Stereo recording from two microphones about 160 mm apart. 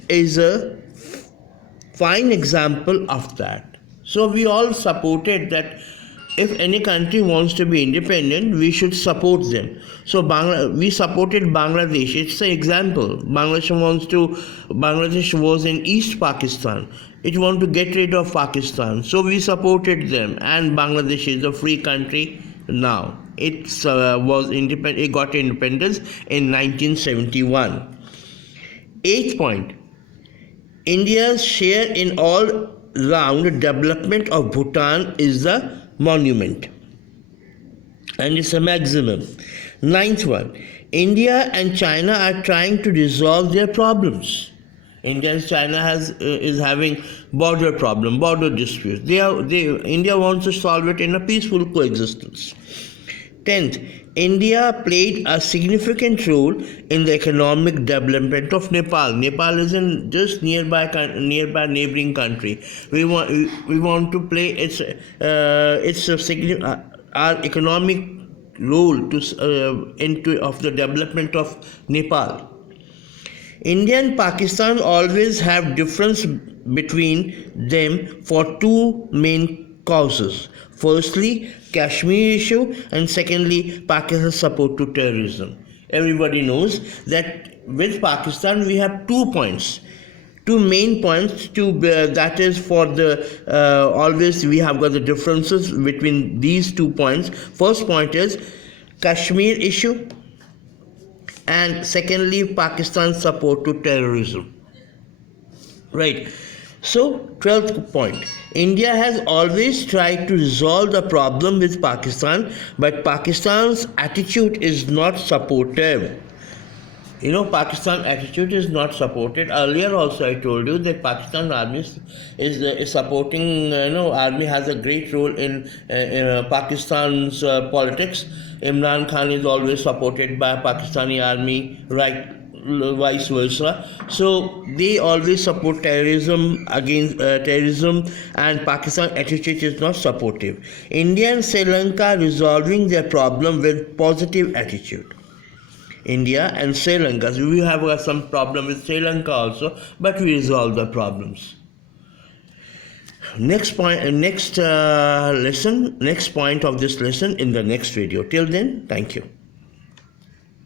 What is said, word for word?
is a fine example of that. So we all supported that if any country wants to be independent, we should support them. So Bangla, we supported Bangladesh. It's an example. Bangladesh wants to. Bangladesh was in East Pakistan. It wanted to get rid of Pakistan. So we supported them, and Bangladesh is a free country now. It uh, was independent. It got independence in nineteen seventy-one. Eighth point: India's share in all-round development of Bhutan is the monument, and it's a maximum. Ninth one: India and China are trying to resolve their problems. India and China has uh, is having border problem, border disputes. They are they India wants to solve it in a peaceful coexistence. Tenth: India played a significant role in the economic development of Nepal. Nepal is in just nearby nearby neighboring country. We want we, we want to play its uh, its a significant uh, our economic role to uh, into of the development of Nepal. India and Pakistan always have difference between them for two main causes. Firstly, Kashmir issue, and secondly, Pakistan's support to terrorism. Everybody knows that with Pakistan we have two points, two main points. To uh, that is for the uh, always we have got the differences between these two points. First point is Kashmir issue, and secondly, Pakistan's support to terrorism. Right. So, twelfth point. India has always tried to resolve the problem with Pakistan, but Pakistan's attitude is not supportive. You know, Pakistan's attitude is not supported. Earlier also I told you that Pakistan army is, is, uh, is supporting, uh, you know, army has a great role in, uh, in uh, Pakistan's uh, politics. Imran Khan is always supported by Pakistani army, right, vice versa. So they always support terrorism against uh, terrorism, and Pakistan attitude is not supportive. India and Sri Lanka resolving their problem with positive attitude. India and Sri Lanka, so we have got some problem with Sri Lanka also, but we resolve the problems. Next point, uh, next uh, lesson, next point of this lesson in the next video. Till then, thank you.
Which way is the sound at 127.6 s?
30° right (ahead or behind).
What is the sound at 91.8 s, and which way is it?
A man's voice, 60° left (ahead or behind).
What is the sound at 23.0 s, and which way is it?
A man's voice, 55° left (ahead or behind).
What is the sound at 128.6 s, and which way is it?
Speech, 40° left (ahead or behind).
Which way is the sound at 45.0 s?
35° left (ahead or behind).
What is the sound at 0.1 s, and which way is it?
A man's voice, 65° left (ahead or behind).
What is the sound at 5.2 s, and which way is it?
Speech, 40° right (ahead or behind).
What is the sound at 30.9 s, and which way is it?
A man's voice, 60° left (ahead or behind).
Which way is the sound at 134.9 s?
60° left (ahead or behind).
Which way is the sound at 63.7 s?
45° left (ahead or behind).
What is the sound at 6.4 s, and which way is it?
A man's voice, 50° left (ahead or behind).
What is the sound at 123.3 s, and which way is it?
Speech, 40° left (ahead or behind).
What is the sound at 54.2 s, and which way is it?
A man's voice, 65° left (ahead or behind).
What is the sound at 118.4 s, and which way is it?
Speech, 30° left (ahead or behind).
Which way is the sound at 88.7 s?
60° left (ahead or behind).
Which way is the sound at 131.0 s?
45° left (ahead or behind).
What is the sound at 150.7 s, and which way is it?
A man's voice, 45° left (ahead or behind).